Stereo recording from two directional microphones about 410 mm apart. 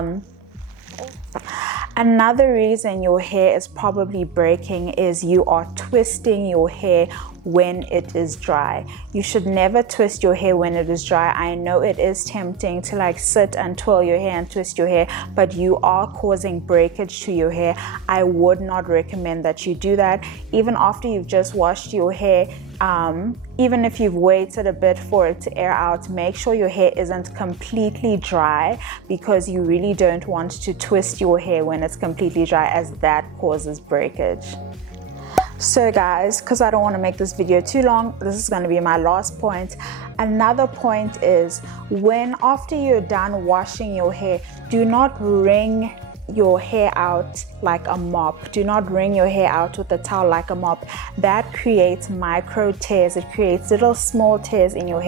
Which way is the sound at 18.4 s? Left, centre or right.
Centre.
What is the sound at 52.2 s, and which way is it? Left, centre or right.
Speech, centre.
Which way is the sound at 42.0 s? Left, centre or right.
Centre.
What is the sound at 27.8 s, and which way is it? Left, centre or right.
Speech, right.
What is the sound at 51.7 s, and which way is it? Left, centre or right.
A woman's voice, right.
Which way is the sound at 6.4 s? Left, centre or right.
Right.